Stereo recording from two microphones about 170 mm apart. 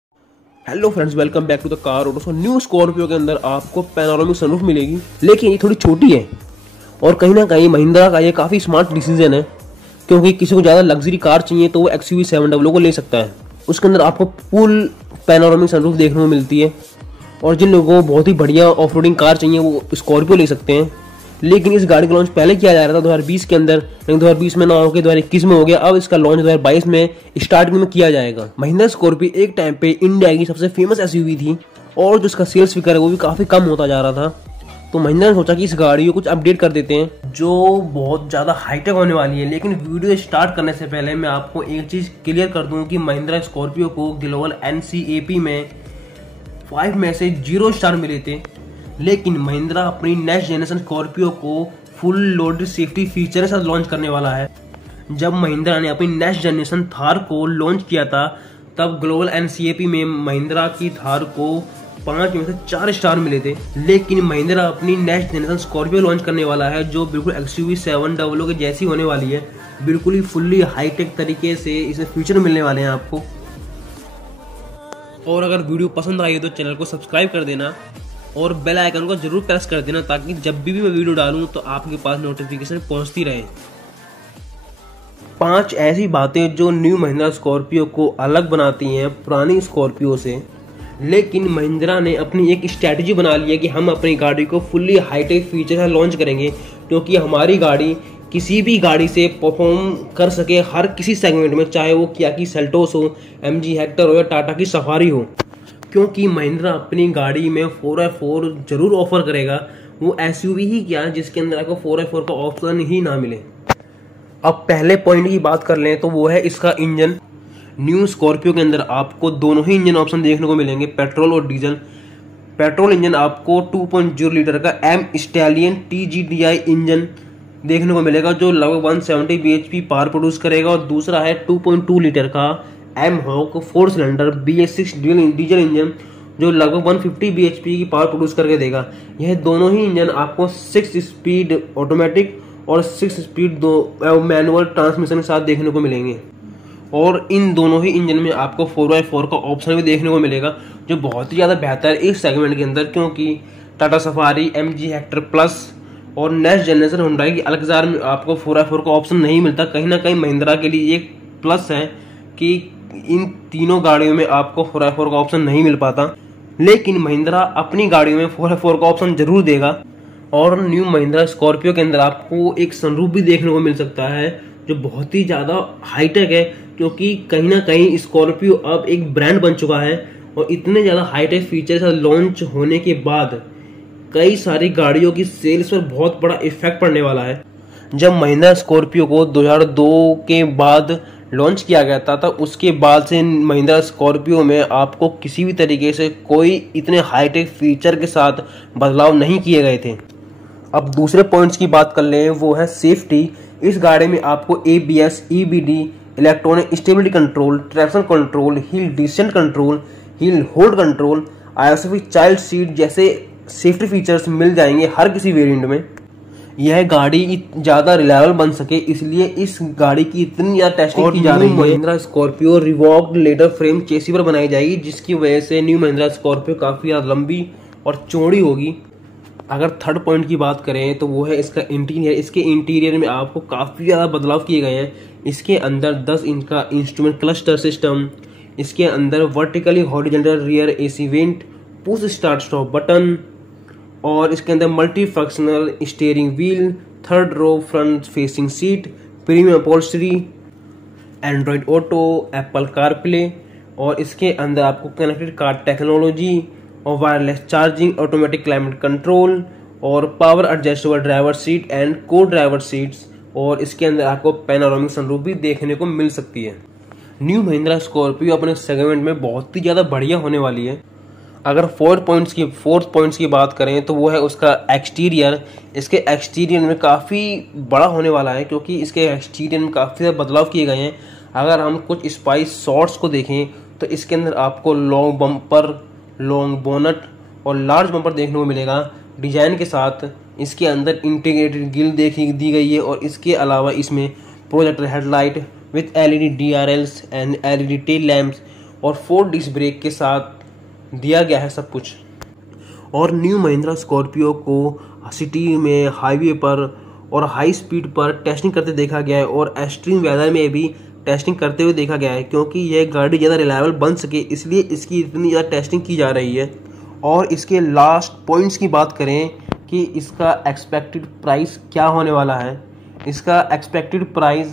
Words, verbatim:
Hello friends, welcome back to the car auto. So new Scorpio के अंदर आपको panoramic sunroof मिलेगी, लेकिन ये थोड़ी छोटी है और कहीं ना कहीं महिंद्रा का ये काफ़ी स्मार्ट डिसीजन है, क्योंकि किसी को ज़्यादा लग्जरी कार चाहिए तो वो x you V seven double O को ले सकता है। उसके अंदर आपको फुल पैनोरामिक सनरूफ देखने को मिलती है और जिन लोगों को बहुत ही बढ़िया ऑफ रोडिंग कार चाहिए वो स्कॉर्पियो ले सकते हैं। लेकिन इस गाड़ी का लॉन्च पहले किया जा रहा था दो हज़ार बीस के अंदर, लेकिन दो हज़ार बीस में ना हो के दो हज़ार इक्कीस में हो गया। अब इसका लॉन्च दो हज़ार बाईस में स्टार्टिंग में किया जाएगा। महिंद्रा स्कॉर्पियो एक टाइम पे इंडिया की सबसे फेमस एसयूवी थी और जो इसका सेल्स फिगर है वो भी काफ़ी कम होता जा रहा था। तो महिंद्रा ने सोचा कि इस गाड़ी को कुछ अपडेट कर देते हैं जो बहुत ज़्यादा हाईटेक होने वाली है। लेकिन वीडियो स्टार्ट करने से पहले मैं आपको एक चीज़ क्लियर कर दूँ कि महिंद्रा स्कॉर्पियो को global N C A P में फाइव में से जीरो स्टार मिले थे, लेकिन महिंद्रा अपनी नेक्स्ट जनरेशन स्कॉर्पियो को फुल लोडेड सेफ्टी फीचर के साथ लॉन्च करने वाला है। जब महिंद्रा ने अपनी नेक्स्ट जनरेशन थार को लॉन्च किया था तब global N C A P में महिंद्रा की थार को पाँच में से चार स्टार मिले थे, लेकिन महिंद्रा अपनी नेक्स्ट जनरेशन स्कॉर्पियो लॉन्च करने वाला है जो बिल्कुल x you V seven double O के जैसी होने वाली है। बिल्कुल ही फुल्ली हाईटेक तरीके से इसमें फीचर मिलने वाले हैं आपको। और अगर वीडियो पसंद आई तो चैनल को सब्सक्राइब कर देना और बेल आइकन को जरूर प्रेस कर देना ताकि जब भी, भी मैं वीडियो डालूं तो आपके पास नोटिफिकेशन पहुंचती रहे। पांच ऐसी बातें जो न्यू महिंद्रा स्कॉर्पियो को अलग बनाती हैं पुरानी स्कॉर्पियो से। लेकिन महिंद्रा ने अपनी एक स्ट्रैटेजी बना ली है कि हम अपनी गाड़ी को फुल्ली हाईटेक फीचर से लॉन्च करेंगे, क्योंकि हमारी गाड़ी किसी भी गाड़ी से परफॉर्म कर सके हर किसी सेगमेंट में, चाहे वो किया की सेल्टोस हो, एम जी हेक्टर हो या टाटा की सफारी हो। क्योंकि महिंद्रा अपनी गाड़ी में फोर बाई फोर जरूर ऑफर करेगा, वो एसयूवी ही क्या जिसके अंदर आपको फोर बाई फोर का ऑप्शन ही ना मिले। अब पहले पॉइंट की बात कर लें तो वो है इसका इंजन। न्यू स्कॉर्पियो के अंदर आपको दोनों ही इंजन ऑप्शन देखने को मिलेंगे, पेट्रोल और डीजल। पेट्रोल इंजन आपको टू पॉइंट ज़ीरो लीटर का M stallion T G D I engine देखने को मिलेगा जो लगभग एक सौ सत्तर B H P power produce करेगा, और दूसरा है टू पॉइंट टू लीटर का M hoc four cylinder B S six diesel engine जो लगभग एक सौ पचास बी एच पी की पावर प्रोड्यूस करके देगा। यह दोनों ही इंजन आपको सिक्स स्पीड ऑटोमेटिक और सिक्स स्पीड दो मैनुअल ट्रांसमिशन के साथ देखने को मिलेंगे, और इन दोनों ही इंजन में आपको फोर बाई फोर का ऑप्शन भी देखने को मिलेगा जो बहुत ही ज़्यादा बेहतर है इस सेगमेंट के अंदर, क्योंकि Tata safari, M G Hector plus और नेक्स्ट जनरेशन हुंडई की अल्कजार में आपको फोर बाई फोर का ऑप्शन नहीं मिलता। कहीं ना कहीं महिंद्रा के लिए एक प्लस है कि इन तीनों गाड़ियों में आपको फोर बाई फोर का ऑप्शन नहीं मिल पाता, लेकिन महिंद्रा अपनी गाड़ियों में फोर बाई फोर का ऑप्शन जरूर देगा। और न्यू महिंद्रा स्कॉर्पियो के अंदर आपको एक सनरूफ भी देखने को मिल सकता है जो बहुत ही ज़्यादा हाईटेक है, क्योंकि कहीं ना कहीं स्कॉर्पियो अब एक ब्रांड बन चुका है और इतने ज़्यादा हाईटेक फीचर्स लॉन्च होने के बाद कई सारी गाड़ियों की सेल्स पर बहुत बड़ा इफेक्ट पड़ने वाला है। जब महिंद्रा स्कॉर्पियो को दो हज़ार दो के बाद लॉन्च किया गया था, तब उसके बाद से महिंद्रा स्कॉर्पियो में आपको किसी भी तरीके से कोई इतने हाईटेक फीचर के साथ बदलाव नहीं किए गए थे। अब दूसरे पॉइंट्स की बात कर लें, वो है सेफ्टी। इस गाड़ी में आपको A B S, E B D, electronic stability control, traction control, hill descent control, hill hold control, I S F child seat जैसे सेफ्टी फीचर्स मिल जाएंगे हर किसी वेरिएंट में। यह गाड़ी ज़्यादा रिलायबल बन सके इसलिए इस गाड़ी की इतनी ज़्यादा टेस्टिंग की जा रही है। Mahindra Scorpio revolved leather frame चेसी पर बनाई जाएगी, जिसकी वजह से न्यू महिंद्रा स्कॉर्पियो काफ़ी ज़्यादा लंबी और चौड़ी होगी। अगर थर्ड पॉइंट की बात करें तो वो है इसका इंटीरियर। इसके इंटीरियर में आपको काफ़ी ज़्यादा बदलाव किए गए हैं। इसके अंदर दस इंच का इंस्ट्रूमेंट क्लस्टर सिस्टम, इसके अंदर vertically horizontal rear AC vent, push start stop button, और इसके अंदर multi functional steering wheel, third row front facing seat, premium upholstery, Android auto, Apple CarPlay, और इसके अंदर आपको कनेक्टेड कार टेक्नोलॉजी और wireless charging, automatic climate control और power adjustable driver seat and को ड्राइवर सीट्स, और इसके अंदर आपको पैनोरामिक सनरूफ भी देखने को मिल सकती है। न्यू महिंद्रा स्कॉर्पियो अपने सेगमेंट में बहुत ही ज़्यादा बढ़िया होने वाली है। अगर फोर्थ पॉइंट्स की फोर्थ पॉइंट्स की बात करें तो वो है उसका एक्सटीरियर। इसके एक्सटीरियर में काफ़ी बड़ा होने वाला है, क्योंकि इसके एक्सटीरियर में काफ़ी ज़्यादा बदलाव किए गए हैं। अगर हम कुछ स्पाइस शॉट्स को देखें तो इसके अंदर आपको लॉन्ग बम्पर, लॉन्ग बोनट और लार्ज बम्पर देखने को मिलेगा डिजाइन के साथ। इसके अंदर इंटीग्रेटेड ग्रिल देखी दी गई है, और इसके अलावा इसमें projector headlight with L E D D R else and L E D tail lamps और फोर डिस्क ब्रेक के साथ दिया गया है सब कुछ। और न्यू महिंद्रा स्कॉर्पियो को सिटी में, हाईवे पर और हाई स्पीड पर टेस्टिंग करते देखा गया है, और एक्सट्रीम वेदर में भी टेस्टिंग करते हुए देखा गया है, क्योंकि यह गाड़ी ज़्यादा रिलायबल बन सके इसलिए इसकी इतनी ज़्यादा टेस्टिंग की जा रही है। और इसके लास्ट पॉइंट्स की बात करें कि इसका एक्सपेक्टेड प्राइस क्या होने वाला है। इसका एक्सपेक्टेड प्राइस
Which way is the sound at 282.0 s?
15° left (ahead or behind).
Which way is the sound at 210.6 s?
Centre (ahead or behind).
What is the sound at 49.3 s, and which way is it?
A man's voice, 20° left (ahead or behind).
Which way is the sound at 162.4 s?
Centre (ahead or behind).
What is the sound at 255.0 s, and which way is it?
Speech, 5° left (ahead or behind).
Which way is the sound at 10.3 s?
Centre (ahead or behind).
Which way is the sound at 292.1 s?
Centre (ahead or behind).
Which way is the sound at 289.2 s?
20° left (ahead or behind).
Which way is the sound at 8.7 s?
15° left (ahead or behind).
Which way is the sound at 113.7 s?
Centre (ahead or behind).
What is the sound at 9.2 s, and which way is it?
A man's voice, 35° left (ahead or behind).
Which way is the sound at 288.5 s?
Centre (ahead or behind).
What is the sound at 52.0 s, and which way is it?
A man's voice, 5° left (ahead or behind).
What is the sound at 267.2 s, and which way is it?
Speech, 5° right (ahead or behind).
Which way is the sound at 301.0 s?
25° left (ahead or behind).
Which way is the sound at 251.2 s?
Centre (ahead or behind).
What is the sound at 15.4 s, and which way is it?
Speech, 25° left (ahead or behind).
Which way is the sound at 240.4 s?
5° right (ahead or behind).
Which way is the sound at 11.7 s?
35° left (ahead or behind).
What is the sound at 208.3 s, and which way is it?
Speech, 20° left (ahead or behind).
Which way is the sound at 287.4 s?
20° left (ahead or behind).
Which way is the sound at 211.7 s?
15° left (ahead or behind).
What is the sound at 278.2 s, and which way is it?
Speech, 15° left (ahead or behind).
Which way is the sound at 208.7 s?
20° left (ahead or behind).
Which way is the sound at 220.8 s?
5° left (ahead or behind).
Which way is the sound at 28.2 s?
35° left (ahead or behind).